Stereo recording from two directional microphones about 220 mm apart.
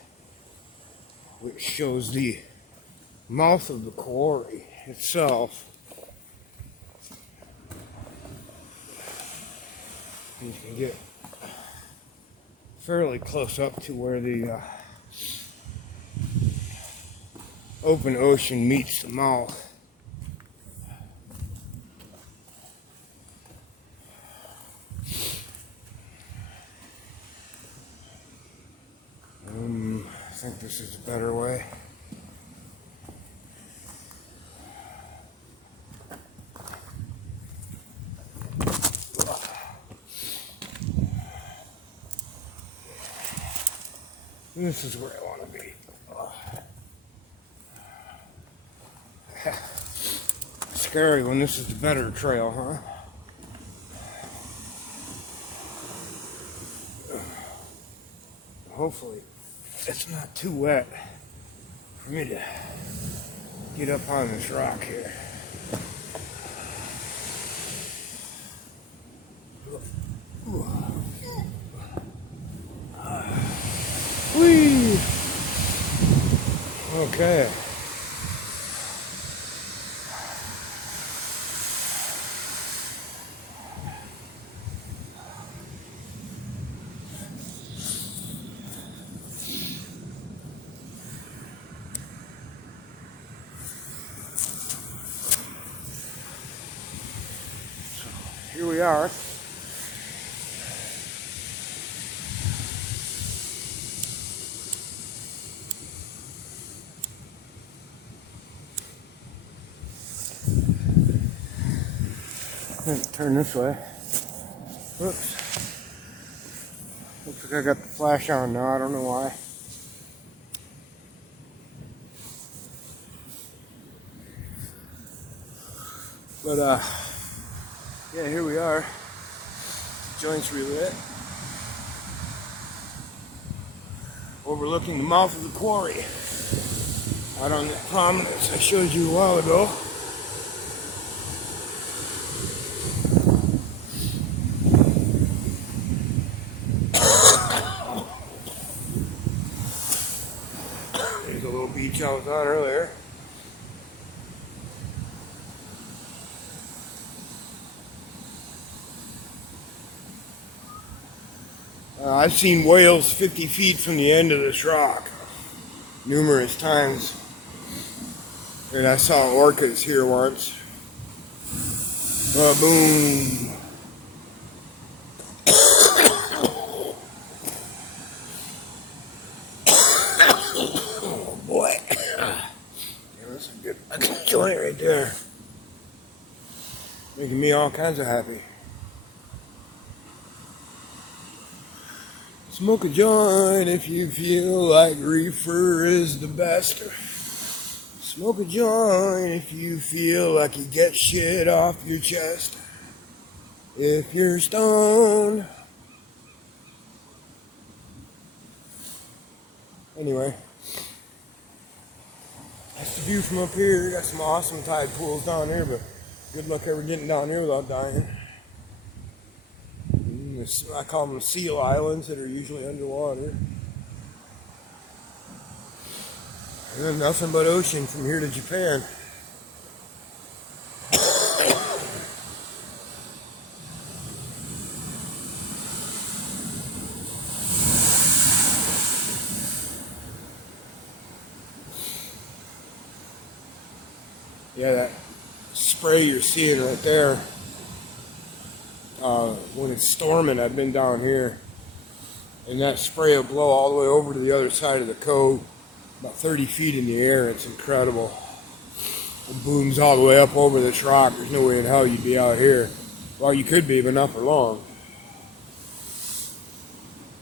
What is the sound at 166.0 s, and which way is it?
Speech, 20° left (ahead or behind).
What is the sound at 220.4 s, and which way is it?
Speech, 25° left (ahead or behind).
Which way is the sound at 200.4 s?
20° left (ahead or behind).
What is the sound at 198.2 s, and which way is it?
Speech, 15° left (ahead or behind).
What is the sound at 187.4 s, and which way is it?
Speech, 25° left (ahead or behind).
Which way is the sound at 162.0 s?
25° left (ahead or behind).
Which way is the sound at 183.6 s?
15° left (ahead or behind).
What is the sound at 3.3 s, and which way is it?
Speech, 40° left (ahead or behind).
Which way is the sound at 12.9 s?
40° left (ahead or behind).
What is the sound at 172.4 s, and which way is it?
Speech, 25° left (ahead or behind).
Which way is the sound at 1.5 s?
45° left (ahead or behind).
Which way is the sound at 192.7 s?
25° left (ahead or behind).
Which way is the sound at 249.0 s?
25° left (ahead or behind).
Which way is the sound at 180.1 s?
30° left (ahead or behind).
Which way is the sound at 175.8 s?
30° left (ahead or behind).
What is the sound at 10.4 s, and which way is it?
Speech, 35° left (ahead or behind).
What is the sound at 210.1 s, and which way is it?
Speech, 15° left (ahead or behind).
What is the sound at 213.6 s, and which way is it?
Speech, 15° left (ahead or behind).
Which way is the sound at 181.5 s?
30° left (ahead or behind).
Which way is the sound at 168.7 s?
25° left (ahead or behind).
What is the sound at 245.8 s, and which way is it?
Speech, 25° left (ahead or behind).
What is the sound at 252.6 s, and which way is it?
Speech, 25° left (ahead or behind).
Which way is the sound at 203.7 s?
20° left (ahead or behind).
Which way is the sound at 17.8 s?
40° left (ahead or behind).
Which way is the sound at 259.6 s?
30° left (ahead or behind).